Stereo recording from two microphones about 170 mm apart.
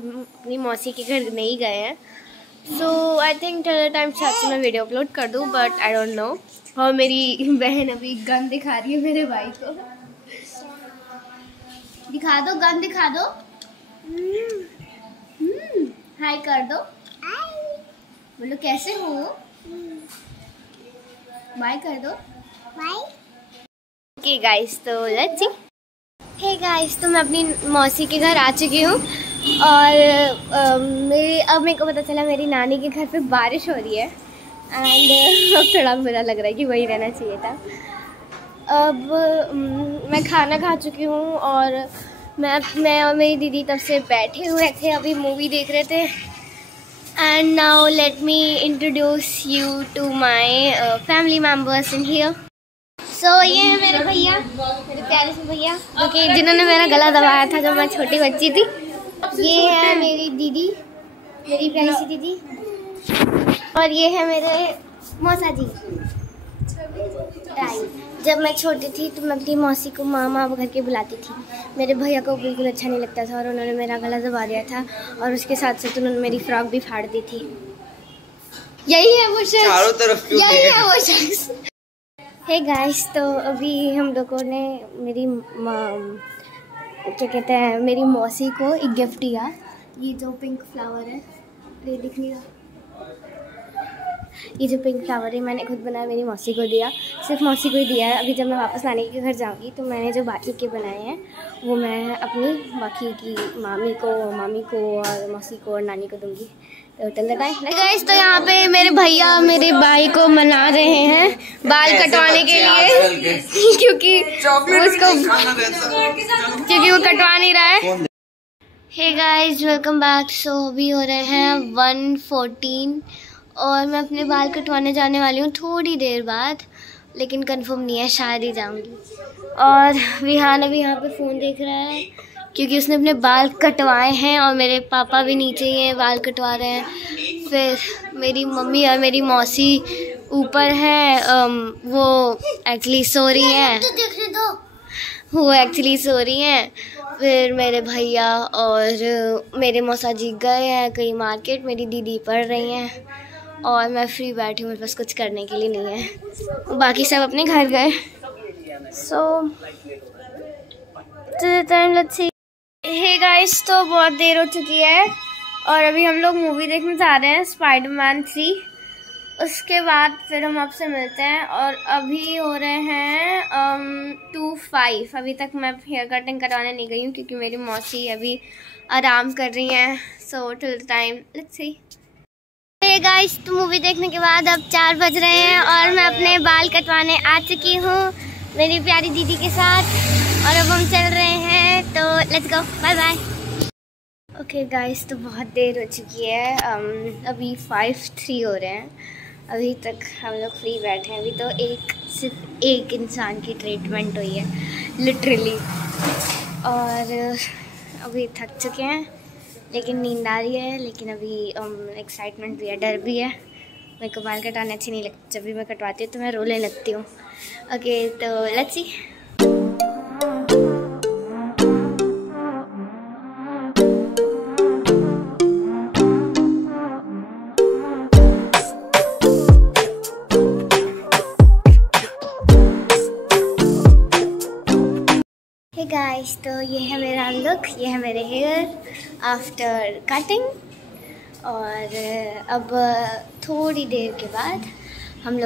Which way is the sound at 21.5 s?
65° left (ahead or behind).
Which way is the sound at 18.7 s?
70° left (ahead or behind).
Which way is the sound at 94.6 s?
5° right (ahead or behind).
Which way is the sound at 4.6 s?
Centre (ahead or behind).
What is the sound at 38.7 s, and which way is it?
A woman's voice, 15° right (ahead or behind).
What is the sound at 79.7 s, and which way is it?
A woman's voice, 5° right (ahead or behind).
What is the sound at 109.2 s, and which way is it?
Music, 25° left (ahead or behind).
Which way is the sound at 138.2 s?
10° right (ahead or behind).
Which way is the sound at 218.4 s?
5° right (ahead or behind).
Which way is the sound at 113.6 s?
5° left (ahead or behind).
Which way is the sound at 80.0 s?
20° left (ahead or behind).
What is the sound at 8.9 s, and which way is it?
A woman's voice, 45° left (ahead or behind).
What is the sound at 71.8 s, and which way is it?
Child singing, 10° right (ahead or behind).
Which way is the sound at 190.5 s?
Centre (ahead or behind).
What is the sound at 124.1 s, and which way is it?
A child's voice, centre (ahead or behind).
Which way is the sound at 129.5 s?
15° right (ahead or behind).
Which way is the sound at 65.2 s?
55° left (ahead or behind).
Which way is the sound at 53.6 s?
15° left (ahead or behind).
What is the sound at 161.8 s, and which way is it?
Female singing, 20° left (ahead or behind).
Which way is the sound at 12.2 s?
55° left (ahead or behind).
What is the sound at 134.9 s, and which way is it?
Child singing, 25° right (ahead or behind).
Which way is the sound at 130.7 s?
40° left (ahead or behind).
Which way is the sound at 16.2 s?
60° left (ahead or behind).